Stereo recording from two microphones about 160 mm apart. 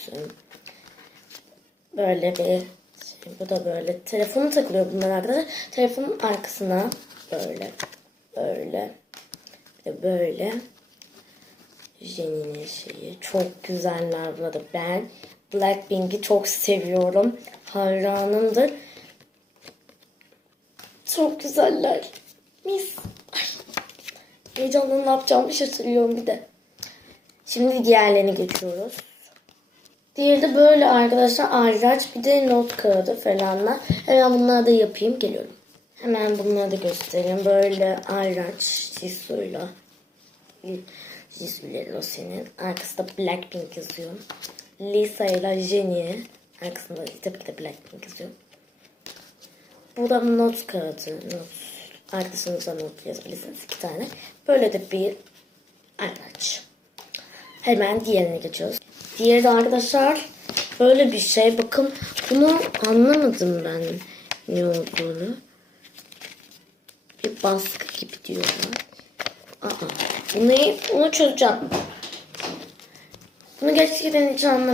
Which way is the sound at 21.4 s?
20° right (ahead or behind).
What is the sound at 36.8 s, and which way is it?
Speech, 30° left (ahead or behind).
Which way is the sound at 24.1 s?
5° right (ahead or behind).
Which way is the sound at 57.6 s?
15° right (ahead or behind).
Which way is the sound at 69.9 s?
55° left (ahead or behind).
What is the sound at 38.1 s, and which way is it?
Speech, 10° right (ahead or behind).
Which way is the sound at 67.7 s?
20° right (ahead or behind).